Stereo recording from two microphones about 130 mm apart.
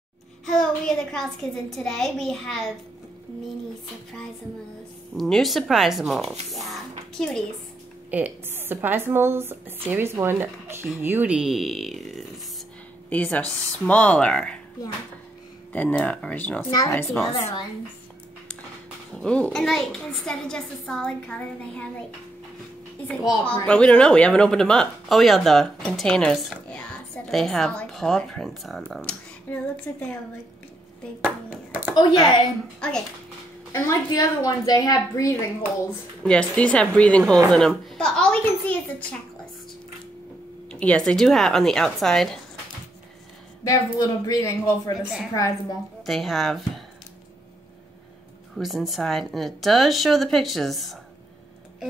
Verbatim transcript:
Hello, we are the Krause Kids, and today we have mini Surprise-imals. New Surprise-imals. Yeah, cuties. It's Surprise-imals Series one Cuties. These are smaller yeah. than the original Surprise-imals. Not like the other ones. Ooh. And like, instead of just a solid color, they have like these like paw prints. Well, we don't know. We haven't opened them up. Oh yeah, the containers. Yeah, they have paw color. prints on them. And it looks like they have like big ears. Oh yeah. Uh, okay. And like the other ones, they have breathing holes. Yes, these have breathing holes in them. But all we can see is a checklist. Yes, they do have on the outside. They have a little breathing hole for right the Surprise-imal. They have who's inside, and it does show the pictures.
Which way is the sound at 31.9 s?
35° left (ahead or behind).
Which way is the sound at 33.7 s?
25° left (ahead or behind).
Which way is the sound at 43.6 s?
25° left (ahead or behind).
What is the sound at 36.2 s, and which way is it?
A woman's voice, 10° left (ahead or behind).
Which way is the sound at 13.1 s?
10° left (ahead or behind).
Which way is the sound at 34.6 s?
30° left (ahead or behind).